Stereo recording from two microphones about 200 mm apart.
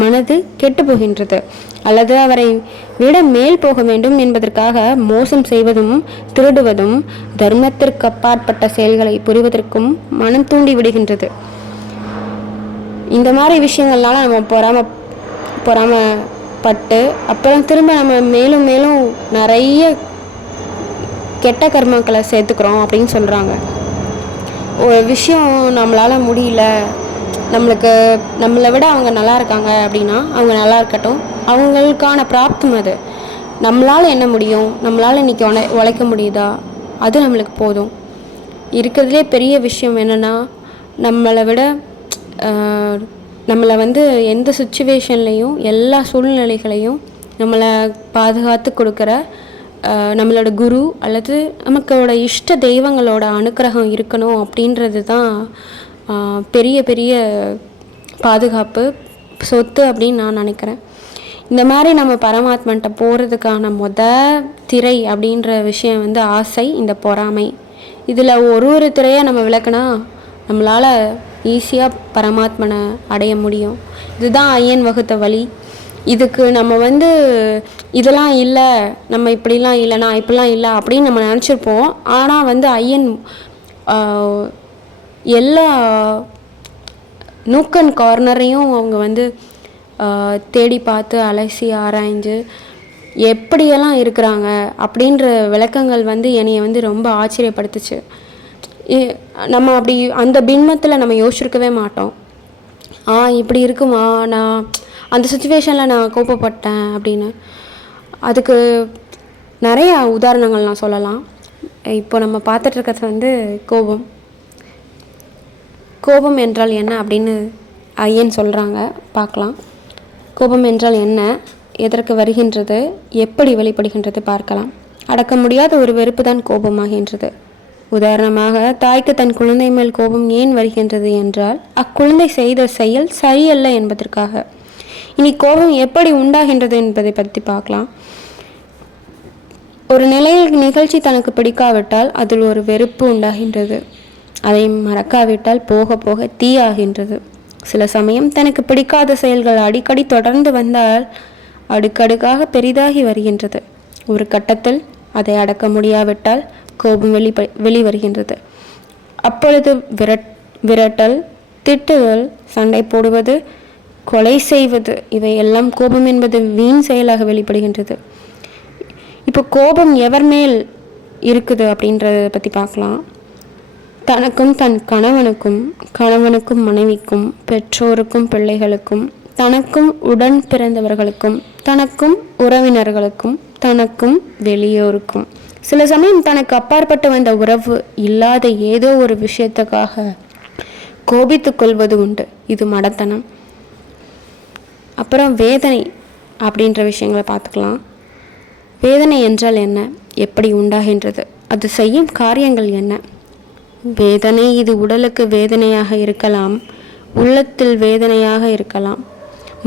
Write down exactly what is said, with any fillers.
மனது கெட்டு போகின்றது. அல்லது அவரை விட மேல் போக வேண்டும் என்பதற்காக மோசம் செய்வதும் திருடுவதும் தர்மத்திற்கு அப்பாற்பட்ட செயல்களை புரிவதற்கும் மனம் தூண்டி விடுகின்றது. இந்த மாதிரி விஷயங்கள்னால நம்ம பொறாம பொறாமப்பட்டு அப்புறம் திரும்ப நம்ம மேலும் மேலும் நிறைய கெட்ட கர்மங்களை சேர்த்துக்கிறோம் அப்படின்னு சொல்கிறாங்க. ஒரு விஷயம் நம்மளால் முடியல, நம்மளுக்கு நம்மளை விட அவங்க நல்லா இருக்காங்க அப்படின்னா அவங்க நல்லா இருக்கட்டும், அவங்களுக்கான பிராப்தம் அது. நம்மளால் என்ன முடியும், நம்மளால் இன்றைக்கி உழை உழைக்க முடியுதா, அது நம்மளுக்கு போதும். இருக்கிறதுலே பெரிய விஷயம் என்னென்னா, நம்மளை விட நம்மளை வந்து எந்த சுச்சுவேஷன்லேயும் எல்லா சூழ்நிலைகளையும் நம்மளை பாதுகாத்து கொடுக்குற நம்மளோட குரு அல்லது நமக்கோட இஷ்ட தெய்வங்களோட அனுக்கிரகம் இருக்கணும் அப்படின்றது தான் பெரிய பெரிய பாதுகாப்பு சொத்து அப்படின்னு நான் நினைக்கிறேன். இந்த மாதிரி நம்ம பரமாத்மன்ட்ட போகிறதுக்கான மொத திரை அப்படின்ற விஷயம் வந்து ஆசை, இந்த பொறாமை. இதில் ஒரு ஒரு திரையை நம்ம விளக்குனா நம்மளால் ஈஸியாக பரமாத்மனை அடைய முடியும். இதுதான் ஐயன் வகுத்த வழி. இதுக்கு நம்ம வந்து இதெல்லாம் இல்லை, நம்ம இப்படிலாம் இல்லை, நான் இப்படிலாம் இல்லை அப்படின்னு நம்ம நினச்சிருப்போம். ஆனால் வந்து ஐயன் எல்லா நூக் அண்ட் கார்னரையும் அவங்க வந்து தேடி பார்த்து அலசி ஆராய்ஞ்சு எப்படியெல்லாம் இருக்கிறாங்க அப்படின்ற விளக்கங்கள் வந்து என்னைய வந்து ரொம்ப ஆச்சரியப்படுத்துச்சு. நம்ம அப்படி அந்த பின்மத்தில் நம்ம யோசிச்சிருக்கவே மாட்டோம். ஆ இப்படி இருக்குமா, நான் அந்த சுச்சுவேஷனில் நான் கோபப்பட்டேன் அப்படின்னு. அதுக்கு நிறையா உதாரணங்கள் நான் சொல்லலாம். இப்போ நம்ம பார்த்துட்ருக்கிறது வந்து கோபம். கோபம் என்றால் என்ன அப்படின்னு ஐயன் சொல்கிறாங்க, பார்க்கலாம். கோபம் என்றால் என்ன, எதற்கு வருகின்றது, எப்படி வெளிப்படுகின்றது பார்க்கலாம். அடக்க முடியாத ஒரு வெறுப்பு தான் கோபமாகின்றது. உதாரணமாக, தாய்க்கு தன் குழந்தை மேல் கோபம் ஏன் வருகின்றது என்றால் அக்குழந்தை செய்த செயல் சரியல்ல என்பதற்காக. இனி கோபம் எப்படி உண்டாகின்றது என்பதை பற்றி பார்க்கலாம். ஒரு நிலையில் நிகழ்ச்சி தனக்கு பிடிக்காவிட்டால் அதில் ஒரு வெறுப்பு உண்டாகின்றது. அதை மறக்காவிட்டால் போக போக தீயாகின்றது. சில சமயம் தனக்கு பிடிக்காத செயல்கள் அடிக்கடி தொடர்ந்து வந்தால் அடுக்கடுக்காக பெரிதாகி வருகின்றது. ஒரு கட்டத்தில் அதை அடக்க முடியாவிட்டால் கோபம் வெளி வெளிவருகின்றது. அப்பொழுது விரட் விரட்டல், திட்டுதல், சண்டை போடுவது, கொலை செய்வது, இவை எல்லாம் கோபம் என்பது வீண் செயலாக வெளிப்படுகின்றது. இப்போ கோபம் எவர் மேல் இருக்குது அப்படின்றத பற்றி பார்க்கலாம். தனக்கும் தன் கணவனுக்கும், கணவனுக்கும் மனைவிக்கும், பெற்றோருக்கும் பிள்ளைகளுக்கும், தனக்கும் உடன் பிறந்தவர்களுக்கும், தனக்கும் உறவினர்களுக்கும், தனக்கும் வெளியோருக்கும். சில சமயம் தனக்கு அப்பாற்பட்டு வந்த உறவு இல்லாத ஏதோ ஒரு விஷயத்துக்காக கோபித்து கொள்வது உண்டு. இது மடத்தனம். அப்புறம் வேதனை அப்படின்ற விஷயங்களை பார்த்துக்கலாம். வேதனை என்றால் என்ன, எப்படி உண்டாகின்றது, அது செய்யும் காரியங்கள் என்ன? வேதனை இது உடலுக்கு வேதனையாக இருக்கலாம், உள்ளத்தில் வேதனையாக இருக்கலாம்,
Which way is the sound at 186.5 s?
35° left (ahead or behind).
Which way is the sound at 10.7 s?
60° left (ahead or behind).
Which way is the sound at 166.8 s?
30° left (ahead or behind).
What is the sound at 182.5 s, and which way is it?
Speech, 60° left (ahead or behind).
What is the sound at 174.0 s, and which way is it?
A woman's voice, 30° left (ahead or behind).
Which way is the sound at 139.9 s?
25° left (ahead or behind).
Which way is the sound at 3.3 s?
55° left (ahead or behind).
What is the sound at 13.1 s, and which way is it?
A woman's voice, 25° left (ahead or behind).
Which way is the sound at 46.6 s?
20° left (ahead or behind).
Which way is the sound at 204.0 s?
75° left (ahead or behind).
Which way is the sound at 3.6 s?
35° left (ahead or behind).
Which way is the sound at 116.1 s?
5° left (ahead or behind).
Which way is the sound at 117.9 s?
10° left (ahead or behind).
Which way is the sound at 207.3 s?
75° left (ahead or behind).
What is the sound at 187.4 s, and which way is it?
A woman's voice, 35° left (ahead or behind).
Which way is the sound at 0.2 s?
60° left (ahead or behind).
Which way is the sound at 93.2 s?
20° left (ahead or behind).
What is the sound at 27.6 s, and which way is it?
A woman's voice, 20° left (ahead or behind).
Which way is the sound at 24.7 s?
30° left (ahead or behind).